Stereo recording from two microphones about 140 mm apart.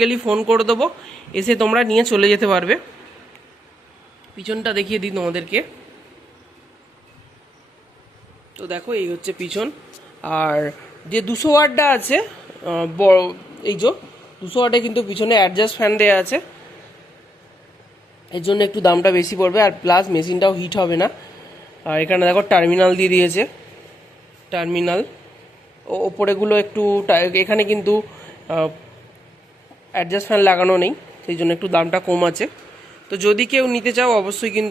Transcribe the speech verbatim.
Phone করে দেবো, এসে তোমরা নিয়ে চলে যেতে পারবে। পিছনটা দেখিয়ে দিই তোমাদেরকে। তো দেখো এই হচ্ছে পিছন। আর যে দুশো ওয়াটটা আছে বড়, এই যে দুশো ওয়াটে কিন্তু পিছনে অ্যাডজাস্ট ফ্যান দেওয়া আছে, এর জন্য একটু দামটা বেশি পড়বে। আর প্লাস মেশিনটাও হিট হবে না। আর এখানে দেখো টার্মিনাল দিয়ে দিয়েছে, টার্মিনাল ওপরেগুলো একটু, এখানে কিন্তু অ্যাডজাস্ট ফ্যান লাগানো নেই, সেই জন্য একটু দামটা কম আছে। তো যদি কেউ নিতে চাও অবশ্যই কিন্তু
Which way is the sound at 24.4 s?
Centre (ahead or behind).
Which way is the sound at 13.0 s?
20° left (ahead or behind).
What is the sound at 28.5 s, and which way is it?
Speech, centre (ahead or behind).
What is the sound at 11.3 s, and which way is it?
Speech, 25° left (ahead or behind).